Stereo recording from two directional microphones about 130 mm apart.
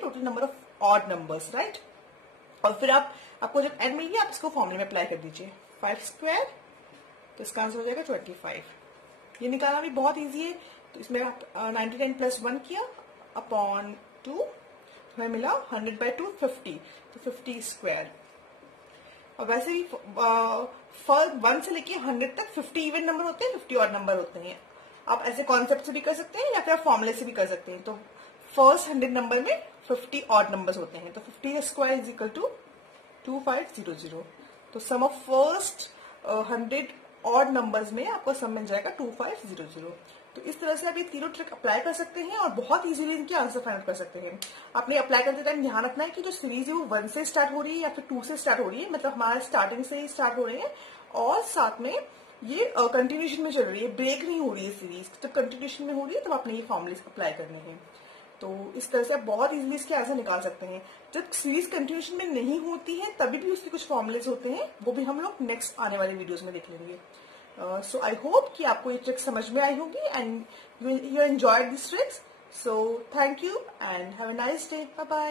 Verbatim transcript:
Total number of odd numbers, right. और फिर आप आपको जब एन मिल गया आप इसको फॉर्मूले में अप्लाई कर दीजिए, फाइव स्क्वायर, तो इसका आंसर हो जाएगा ट्वेंटी फाइव। ये निकालना भी बहुत इजी है। तो इसमें आप नाइनटी नाइन प्लस वन किया अपॉन टू, हमें मिला हंड्रेड बाई टू फिफ्टी, तो फिफ्टी स्क्वायर। और वैसे भी वन से लेके हंड्रेड तक फिफ्टी इवन नंबर होते हैं, फिफ्टी ऑड नंबर होते हैं। आप ऐसे कॉन्सेप्ट से भी कर सकते हैं या फिर आप फॉर्मूले से भी कर सकते हैं। तो फर्स्ट हंड्रेड नंबर में फिफ्टी ऑड नंबर्स होते हैं, तो fifty square is equal to to five zero zero. तो सम of first hundred odd numbers में आपको सम मिल जाएगा टू फाइव जीरो जीरो। तो इस तरह से आप ये तीनों ट्रिक अप्लाई कर सकते हैं और बहुत इजीली इनके आंसर फाइंड आउट कर सकते हैं। आपने अप्लाई करते टाइम ध्यान रखना है कि जो सीरीज है वो वन से स्टार्ट हो रही है या फिर टू से स्टार्ट हो रही है, मतलब हमारा स्टार्टिंग से ही स्टार्ट हो रहे हैं और साथ में ये कंटिन्यूएशन uh, में चल रही है, ब्रेक नहीं हो रही है सीरीज। जब कंटिन्यूएशन में हो रही है तब आपने ये फॉर्मूले अप्लाई करने हैं। तो इस तरह से आप बहुत इजीली इसके आंसर निकाल सकते हैं। जब सीरीज कंटिन्यूएशन में नहीं होती है तभी भी उसके कुछ फॉर्मूलेज होते हैं, वो भी हम लोग नेक्स्ट आने वाले वीडियोज में देख लेंगे। सो आई होप कि आपको ये ट्रिक समझ में आई होगी and you enjoyed this tricks. So thank you and have a nice day, bye bye.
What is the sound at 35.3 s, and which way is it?
A woman's voice, 50° right (ahead or behind).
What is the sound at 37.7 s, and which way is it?
A woman's voice, 45° right (ahead or behind).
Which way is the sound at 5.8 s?
55° right (ahead or behind).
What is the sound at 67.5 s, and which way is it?
A woman's voice, 40° right (ahead or behind).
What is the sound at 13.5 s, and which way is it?
A woman's voice, 45° right (ahead or behind).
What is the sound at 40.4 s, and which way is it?
A woman's voice, 45° right (ahead or behind).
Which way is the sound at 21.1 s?
60° right (ahead or behind).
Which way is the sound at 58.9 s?
45° right (ahead or behind).